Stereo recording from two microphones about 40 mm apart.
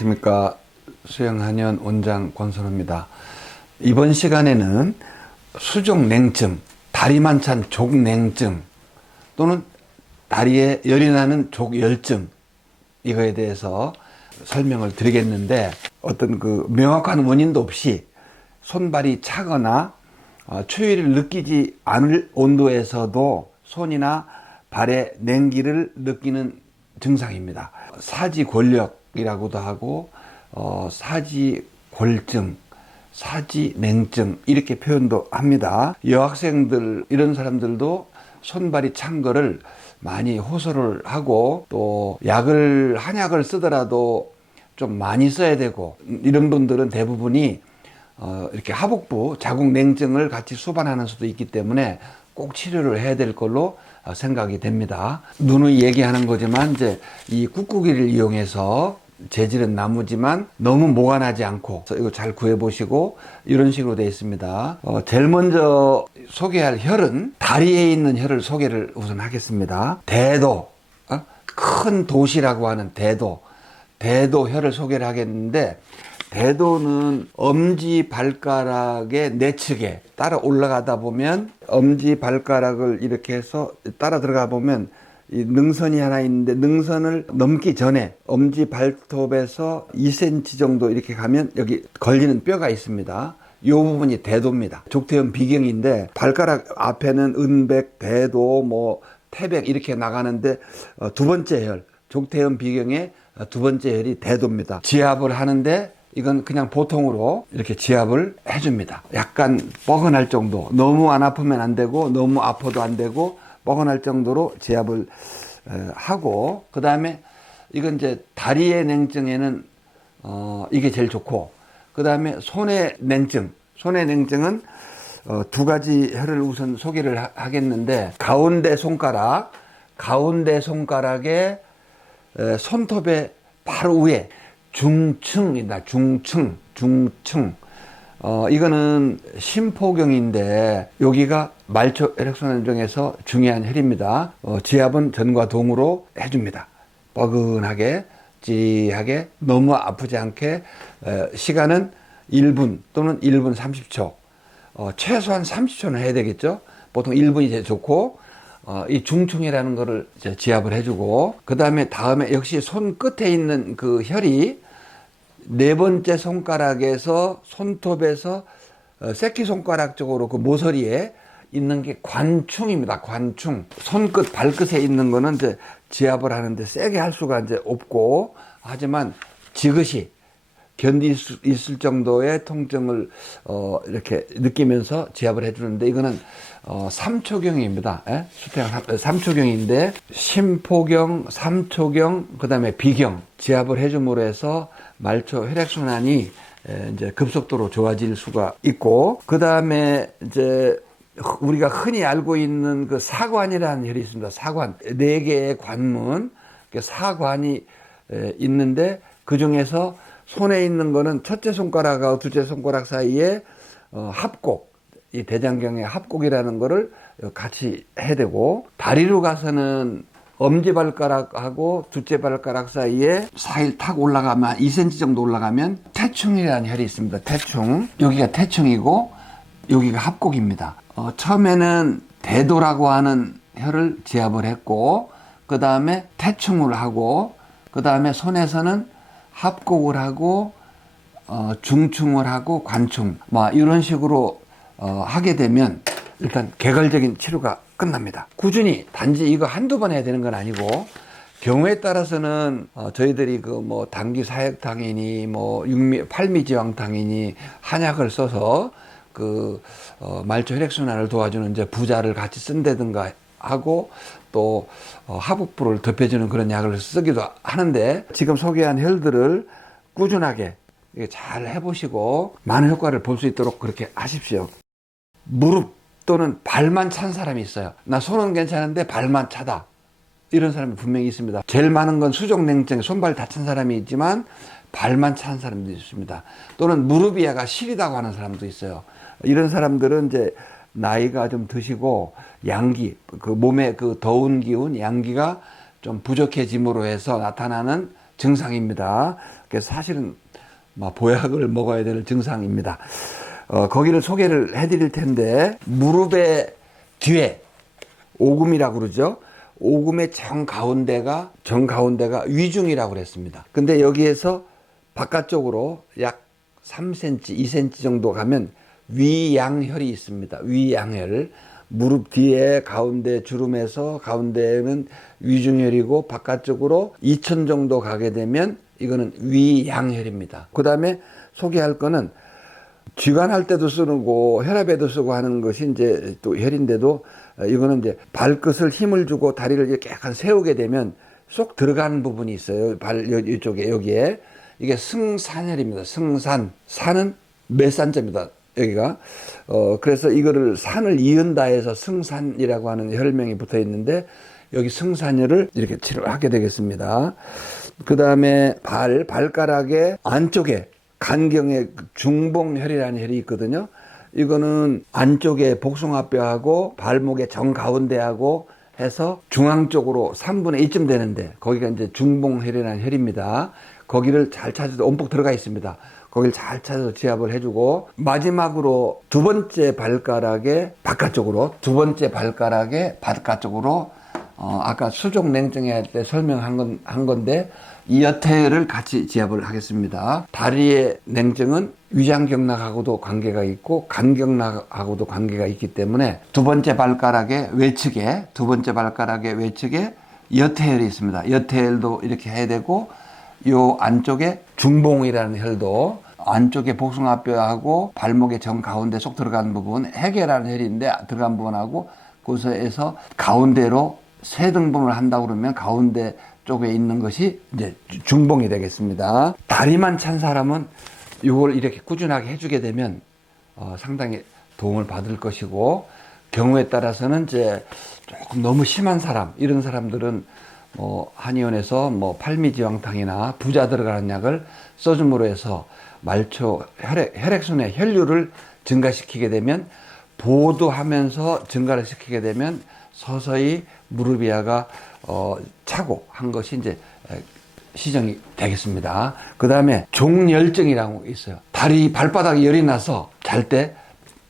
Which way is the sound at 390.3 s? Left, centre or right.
Left.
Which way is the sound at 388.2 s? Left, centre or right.
Centre.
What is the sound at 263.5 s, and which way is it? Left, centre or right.
Speech, centre.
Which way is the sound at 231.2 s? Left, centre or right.
Centre.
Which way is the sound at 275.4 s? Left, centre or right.
Left.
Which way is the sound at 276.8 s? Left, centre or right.
Centre.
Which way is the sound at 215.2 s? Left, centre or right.
Left.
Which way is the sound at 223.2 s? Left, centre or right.
Centre.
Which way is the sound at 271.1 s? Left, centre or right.
Centre.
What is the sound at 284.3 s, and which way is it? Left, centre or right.
Speech, centre.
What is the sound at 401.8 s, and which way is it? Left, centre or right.
Speech, centre.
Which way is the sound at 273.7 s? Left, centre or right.
Left.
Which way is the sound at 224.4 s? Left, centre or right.
Centre.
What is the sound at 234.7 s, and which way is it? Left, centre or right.
Speech, centre.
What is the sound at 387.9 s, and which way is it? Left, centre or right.
Speech, left.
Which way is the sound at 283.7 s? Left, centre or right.
Centre.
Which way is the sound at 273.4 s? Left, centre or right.
Centre.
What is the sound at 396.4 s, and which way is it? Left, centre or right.
Speech, left.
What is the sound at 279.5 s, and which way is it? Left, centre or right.
Speech, left.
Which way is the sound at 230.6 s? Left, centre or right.
Centre.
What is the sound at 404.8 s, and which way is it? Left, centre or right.
Speech, left.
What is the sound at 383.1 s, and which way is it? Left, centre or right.
Speech, centre.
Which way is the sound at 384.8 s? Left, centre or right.
Left.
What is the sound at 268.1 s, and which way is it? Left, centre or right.
Speech, left.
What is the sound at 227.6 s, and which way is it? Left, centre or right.
Speech, left.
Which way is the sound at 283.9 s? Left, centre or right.
Left.